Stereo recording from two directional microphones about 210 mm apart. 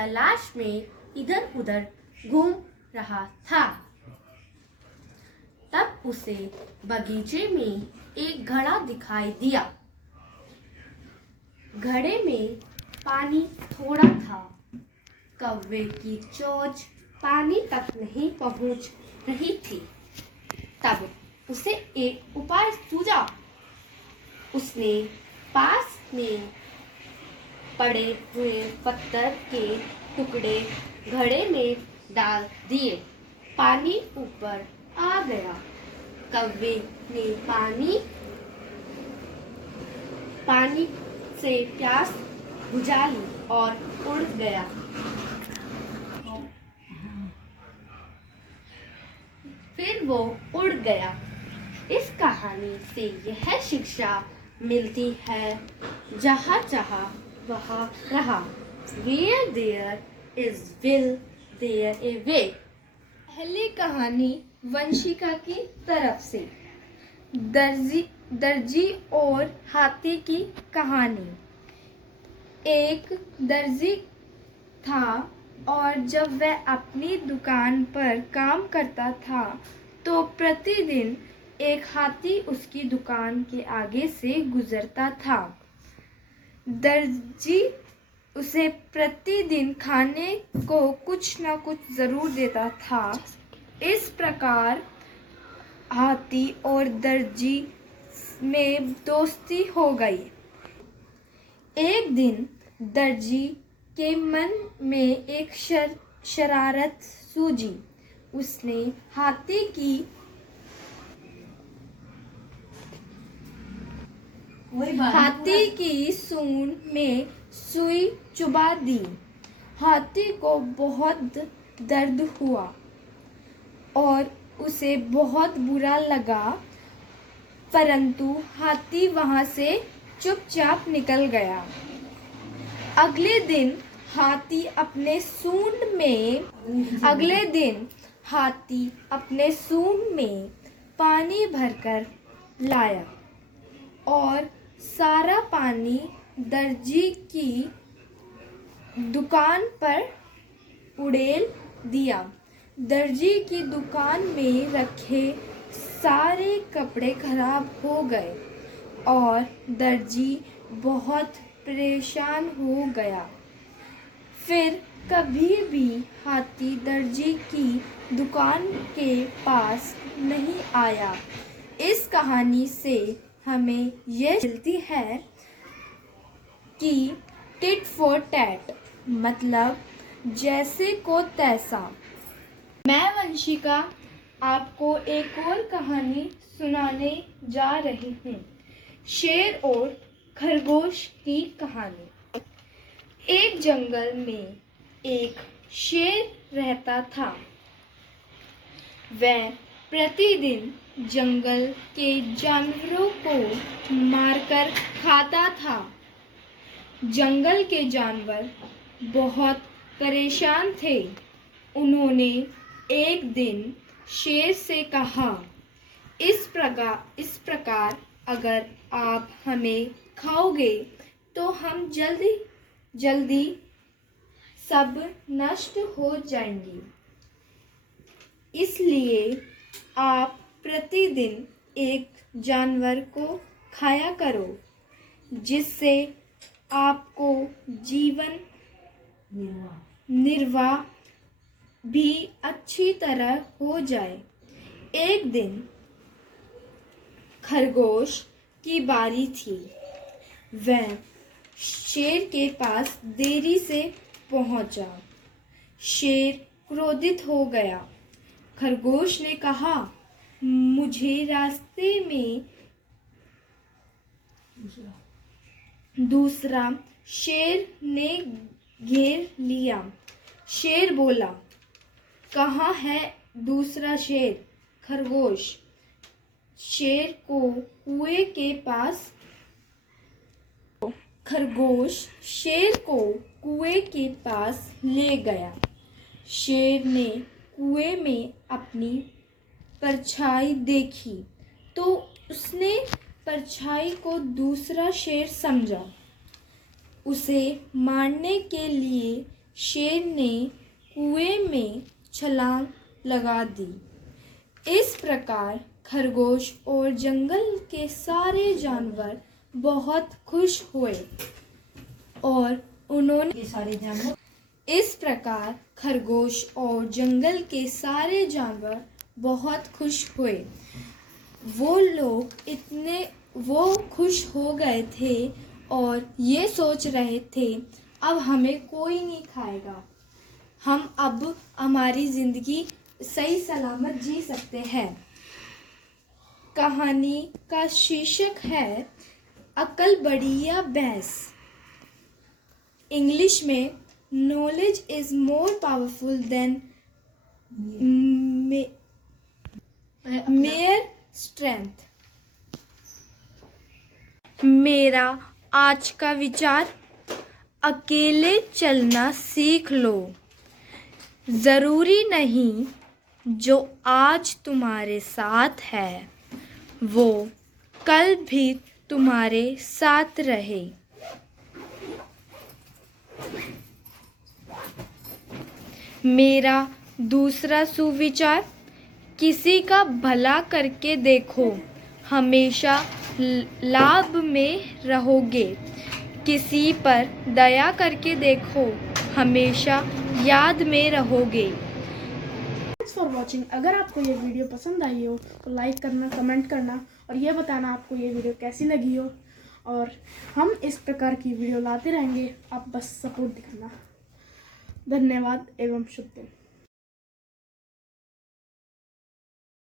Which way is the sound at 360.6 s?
5° left (ahead or behind).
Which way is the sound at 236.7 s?
40° left (ahead or behind).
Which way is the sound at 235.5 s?
40° left (ahead or behind).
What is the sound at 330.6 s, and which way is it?
A woman's voice, 30° left (ahead or behind).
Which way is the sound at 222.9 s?
40° left (ahead or behind).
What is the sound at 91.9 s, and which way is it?
Female singing, 45° left (ahead or behind).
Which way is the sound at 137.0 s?
35° left (ahead or behind).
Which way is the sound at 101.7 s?
45° left (ahead or behind).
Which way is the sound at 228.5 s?
35° left (ahead or behind).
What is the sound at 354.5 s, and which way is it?
A woman's voice, 5° left (ahead or behind).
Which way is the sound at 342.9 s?
30° left (ahead or behind).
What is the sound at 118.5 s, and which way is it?
A woman's voice, 25° left (ahead or behind).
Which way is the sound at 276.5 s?
40° left (ahead or behind).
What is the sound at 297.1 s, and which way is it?
Speech, 30° left (ahead or behind).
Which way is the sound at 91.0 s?
50° left (ahead or behind).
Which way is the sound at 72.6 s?
40° left (ahead or behind).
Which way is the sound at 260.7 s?
40° left (ahead or behind).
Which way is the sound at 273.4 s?
40° left (ahead or behind).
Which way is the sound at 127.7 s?
45° left (ahead or behind).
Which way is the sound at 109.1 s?
50° left (ahead or behind).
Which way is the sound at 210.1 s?
45° left (ahead or behind).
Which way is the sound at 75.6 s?
55° left (ahead or behind).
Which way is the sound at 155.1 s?
40° left (ahead or behind).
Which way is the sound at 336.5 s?
40° left (ahead or behind).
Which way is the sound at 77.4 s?
40° left (ahead or behind).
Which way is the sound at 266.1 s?
40° left (ahead or behind).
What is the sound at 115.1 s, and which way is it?
A woman's voice, 45° left (ahead or behind).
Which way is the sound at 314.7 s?
25° left (ahead or behind).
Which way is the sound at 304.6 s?
25° left (ahead or behind).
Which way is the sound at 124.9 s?
45° left (ahead or behind).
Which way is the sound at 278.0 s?
35° left (ahead or behind).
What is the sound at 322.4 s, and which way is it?
A woman's voice, 25° left (ahead or behind).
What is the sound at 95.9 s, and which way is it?
Female singing, 45° left (ahead or behind).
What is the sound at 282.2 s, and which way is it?
A woman's voice, 30° left (ahead or behind).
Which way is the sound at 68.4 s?
45° left (ahead or behind).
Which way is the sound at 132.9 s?
45° left (ahead or behind).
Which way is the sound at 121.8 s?
45° left (ahead or behind).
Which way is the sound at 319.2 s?
30° left (ahead or behind).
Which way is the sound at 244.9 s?
30° left (ahead or behind).